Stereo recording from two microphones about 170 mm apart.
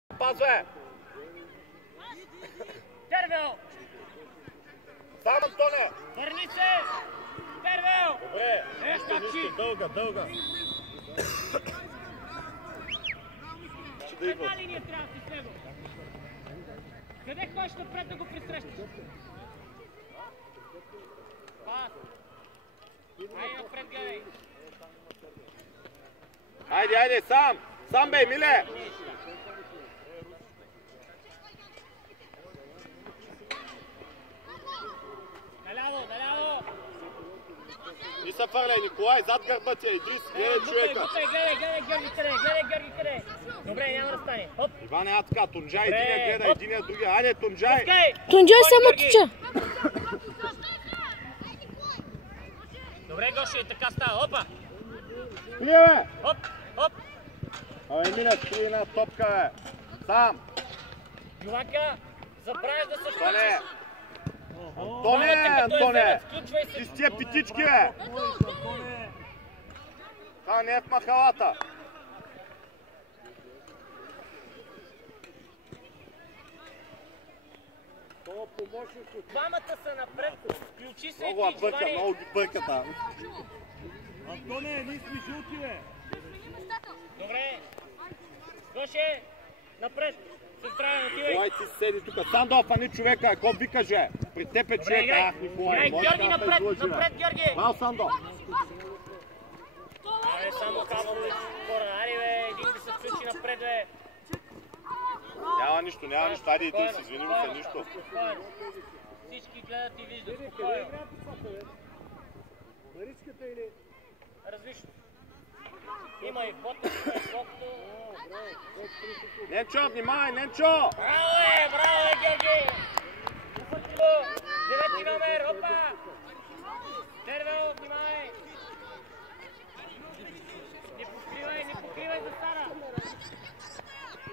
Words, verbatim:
八岁。Тервел! Там, Антоне! Върни се! Тервел! Добре! Нищо, нищо, дълга, дълга. Една линия трябва да си с него. Къде ходиш напред да го пресрещаш? Пас! Айде напред, гледай! Айде, айде, сам! Сам бей, Миле! Наляво, наляво! И се фърляй, Николай, зад гърба ти, Идрис, гледай човека! Гледай, гледай, Георги къде, гледай, Георги къде! Добре, няма да стане. Хоп! Иване, а така, Тунджай, единия гледа, единия другия. Айде, Тунджай! Тунджай само тича! Добре, Гоше, така става. Опа! Леве! Хоп, хоп! Абе, Миля, скри една топка, бе! Сам! Юлака, забравяш да се включиш! Антоне, Антоне! Ти с тия питички, бе! Това не е в махалата! Двамата са напред, включи се и ти, Иване! Много ги бърка там! Антоне, ние сме жълти, бе! Добре! Гоше, напред! Централен, отивай! Николай, ти седи тук, сам да офани човека, ако викаже! При теб е човека, ах, Николай! Георги, напред, напред, Георги! Мал, Сандо! Абе, само казвам да хора, ари бе, един да се включи напред, бе! Няма нищо, няма нищо, айде и ти си, извиним се, нищо. Всички гледат и виждат, спокойно. Маричката или? Различно. Има и фото, има и фото. Ненчо, внимай, Ненчо! Браво е, браво е, Георги! Девети номер, опа! Тервел, внимай! Не покривай, не покривай за Сара!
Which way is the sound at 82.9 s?
25° left (ahead or behind).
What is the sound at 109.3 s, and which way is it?
Speech, 75° right (ahead or behind).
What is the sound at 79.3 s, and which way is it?
Speech, 80° right.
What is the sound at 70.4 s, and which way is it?
Speech, 60° left (ahead or behind).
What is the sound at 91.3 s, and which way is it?
Speech, 35° left (ahead or behind).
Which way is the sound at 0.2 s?
60° left (ahead or behind).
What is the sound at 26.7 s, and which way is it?
A man's voice, 65° left (ahead or behind).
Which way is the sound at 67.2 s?
60° left (ahead or behind).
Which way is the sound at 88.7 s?
50° right (ahead or behind).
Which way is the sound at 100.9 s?
45° right (ahead or behind).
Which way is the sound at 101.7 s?
50° right (ahead or behind).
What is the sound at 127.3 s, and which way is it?
Run, 70° right (ahead or behind).